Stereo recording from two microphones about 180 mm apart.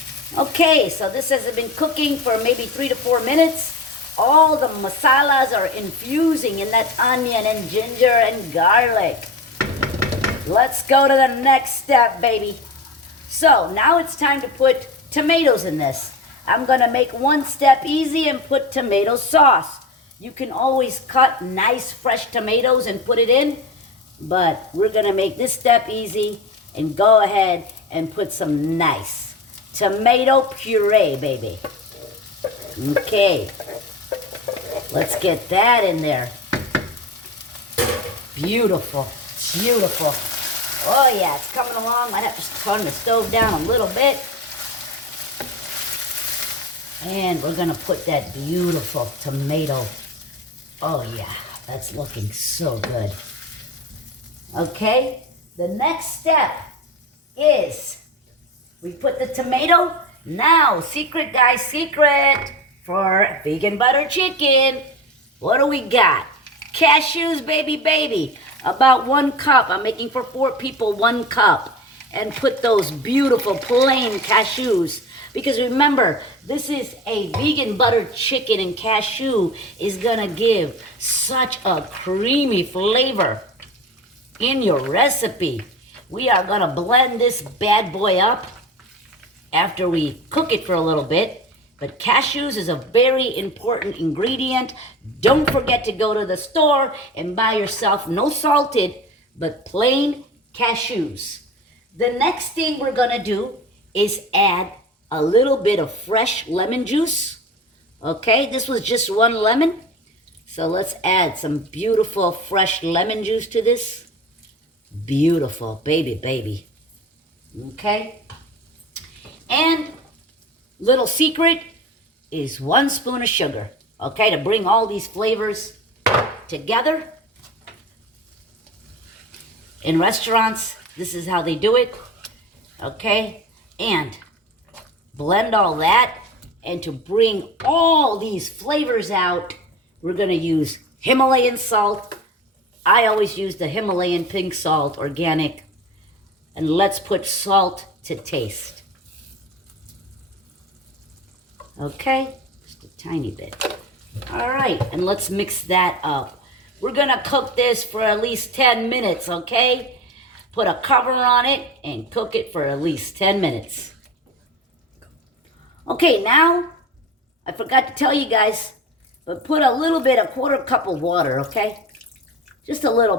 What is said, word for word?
Okay, so this has been cooking for maybe three to four minutes. All the masalas are infusing in that onion and ginger and garlic. Let's go to the next step, baby. So now it's time to put tomatoes in this. I'm gonna make one step easy and put tomato sauce. You can always cut nice fresh tomatoes and put it in, but we're gonna make this step easy and go ahead and put some nice tomato puree, baby. Okay, let's get that in there. Beautiful, beautiful. Oh yeah, it's coming along. Might have to turn the stove down a little bit. And we're gonna put that beautiful tomato. Oh yeah, that's looking so good. Okay, the next step is we put the tomato. Now, secret guys, secret for vegan butter chicken. What do we got? Cashews, baby, baby. About one cup. I'm making for four people, one cup. And put those beautiful plain cashews. Because remember, this is a vegan butter chicken, and cashew is gonna give such a creamy flavor in your recipe. We are gonna blend this bad boy up after we cook it for a little bit. But cashews is a very important ingredient. Don't forget to go to the store and buy yourself no salted, but plain cashews. The next thing we're gonna do is add a little bit of fresh lemon juice. Okay, this was just one lemon. So let's add some beautiful fresh lemon juice to this. Beautiful, baby, baby. Okay. And little secret is one spoon of sugar. Okay, to bring all these flavors together. In restaurants, this is how they do it. Okay, and blend all that, and to bring all these flavors out, we're gonna use Himalayan salt. I always use the Himalayan pink salt, organic. And let's put salt to taste. Okay, just a tiny bit. All right, and let's mix that up. We're gonna cook this for at least ten minutes, okay? Put a cover on it and cook it for at least ten minutes. Okay, now, I forgot to tell you guys, but put a little bit, a quarter cup of water, okay? Just a little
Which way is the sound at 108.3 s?
40° left (ahead or behind).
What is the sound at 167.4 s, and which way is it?
Speech, 30° left (ahead or behind).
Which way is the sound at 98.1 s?
35° left (ahead or behind).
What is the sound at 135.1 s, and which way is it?
Speech, 40° left (ahead or behind).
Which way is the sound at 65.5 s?
30° left (ahead or behind).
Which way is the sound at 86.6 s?
35° left (ahead or behind).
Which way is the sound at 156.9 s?
40° left (ahead or behind).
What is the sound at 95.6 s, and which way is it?
Speech, 35° left (ahead or behind).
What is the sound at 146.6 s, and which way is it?
Speech, 35° left (ahead or behind).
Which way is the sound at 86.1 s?
35° left (ahead or behind).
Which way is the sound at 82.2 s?
40° left (ahead or behind).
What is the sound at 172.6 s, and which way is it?
Speech, 25° left (ahead or behind).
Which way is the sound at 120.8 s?
40° left (ahead or behind).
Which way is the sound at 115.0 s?
40° left (ahead or behind).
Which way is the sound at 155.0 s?
35° left (ahead or behind).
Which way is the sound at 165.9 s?
25° left (ahead or behind).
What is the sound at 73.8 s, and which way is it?
A woman's voice, 25° left (ahead or behind).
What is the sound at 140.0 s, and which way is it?
A woman's voice, 35° left (ahead or behind).